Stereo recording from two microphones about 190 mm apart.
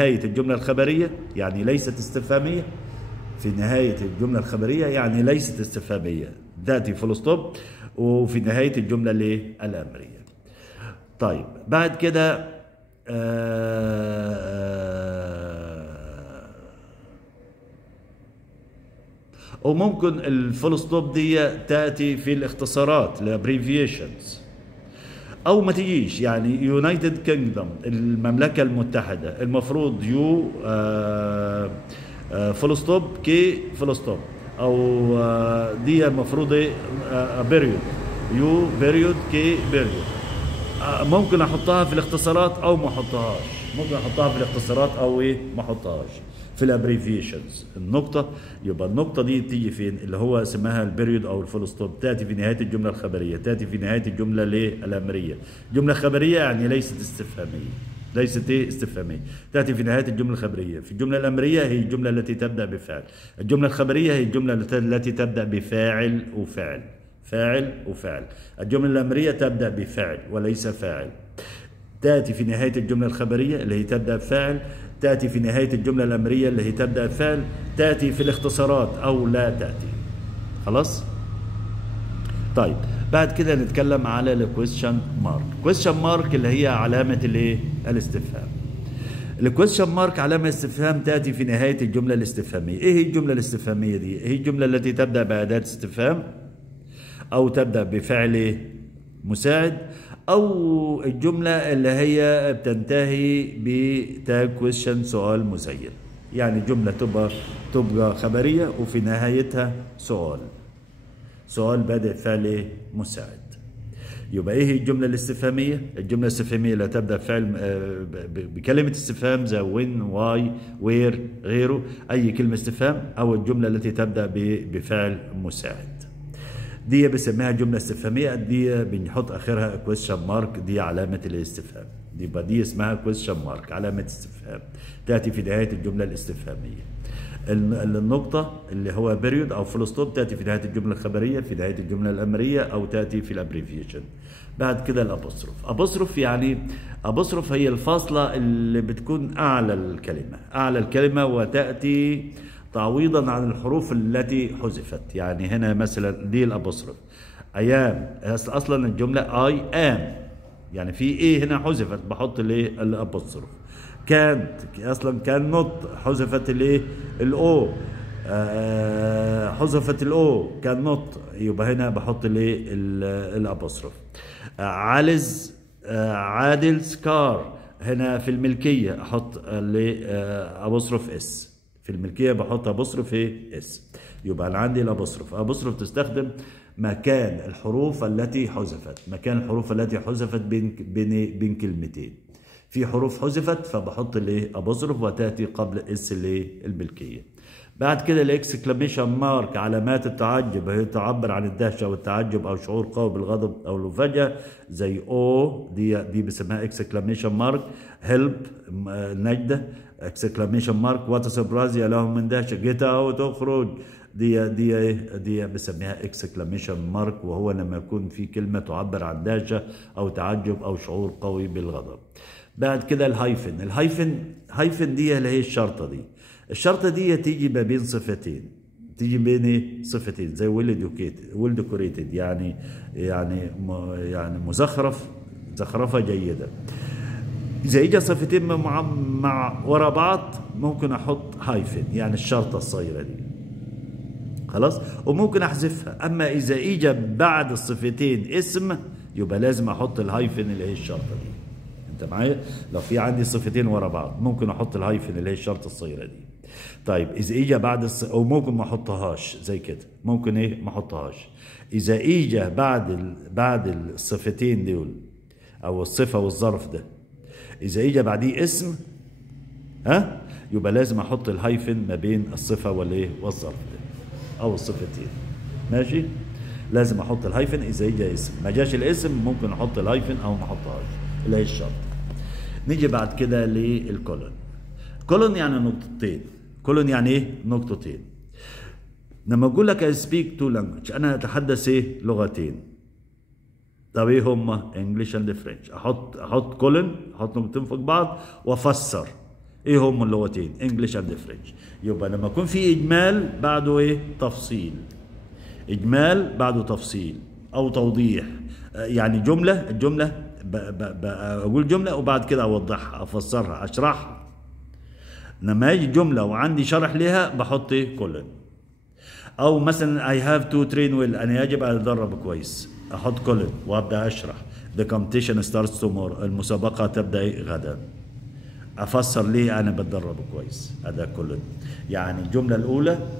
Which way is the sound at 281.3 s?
25° right (ahead or behind).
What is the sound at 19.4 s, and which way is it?
A man's voice, 5° right (ahead or behind).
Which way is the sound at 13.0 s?
5° right (ahead or behind).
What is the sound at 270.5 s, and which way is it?
Speech, 5° right (ahead or behind).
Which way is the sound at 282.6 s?
Centre (ahead or behind).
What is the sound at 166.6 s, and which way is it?
A man's voice, 15° right (ahead or behind).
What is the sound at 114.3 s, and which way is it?
A man's voice, 10° right (ahead or behind).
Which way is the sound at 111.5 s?
15° right (ahead or behind).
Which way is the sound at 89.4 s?
10° right (ahead or behind).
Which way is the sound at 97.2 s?
10° right (ahead or behind).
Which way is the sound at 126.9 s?
10° right (ahead or behind).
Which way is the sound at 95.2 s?
Centre (ahead or behind).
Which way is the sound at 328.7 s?
Centre (ahead or behind).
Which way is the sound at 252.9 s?
15° right (ahead or behind).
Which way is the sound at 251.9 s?
25° right (ahead or behind).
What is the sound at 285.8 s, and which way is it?
A man's voice, centre (ahead or behind).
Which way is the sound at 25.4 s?
5° right (ahead or behind).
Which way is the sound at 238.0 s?
10° right (ahead or behind).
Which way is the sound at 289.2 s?
5° left (ahead or behind).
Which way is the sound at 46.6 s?
15° right (ahead or behind).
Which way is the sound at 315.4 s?
5° left (ahead or behind).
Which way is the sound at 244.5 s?
15° right (ahead or behind).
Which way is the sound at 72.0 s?
10° right (ahead or behind).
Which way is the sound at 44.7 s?
15° left (ahead or behind).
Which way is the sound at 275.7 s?
10° right (ahead or behind).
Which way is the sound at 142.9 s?
5° right (ahead or behind).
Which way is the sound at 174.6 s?
Centre (ahead or behind).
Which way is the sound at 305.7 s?
5° left (ahead or behind).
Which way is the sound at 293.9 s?
5° left (ahead or behind).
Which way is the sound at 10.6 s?
5° right (ahead or behind).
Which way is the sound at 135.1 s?
10° right (ahead or behind).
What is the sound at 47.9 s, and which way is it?
A man's voice, centre (ahead or behind).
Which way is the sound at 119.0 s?
Centre (ahead or behind).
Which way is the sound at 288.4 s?
5° left (ahead or behind).